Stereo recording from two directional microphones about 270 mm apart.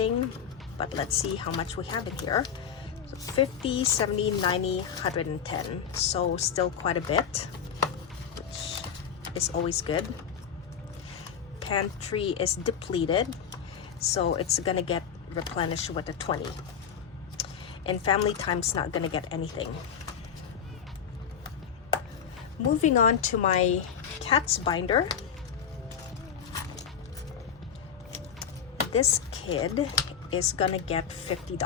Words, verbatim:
But let's see how much we have in here. So fifty, seventy, ninety, one hundred ten. So still quite a bit, which is always good. Pantry is depleted, so it's gonna get replenished with a twenty. And family time's not gonna get anything. Moving on to my cat's binder. This kid is gonna get fifty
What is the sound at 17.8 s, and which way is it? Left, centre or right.
A woman's voice, centre.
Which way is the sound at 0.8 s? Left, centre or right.
Left.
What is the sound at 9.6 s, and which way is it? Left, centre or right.
Speech, centre.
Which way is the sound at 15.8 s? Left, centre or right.
Centre.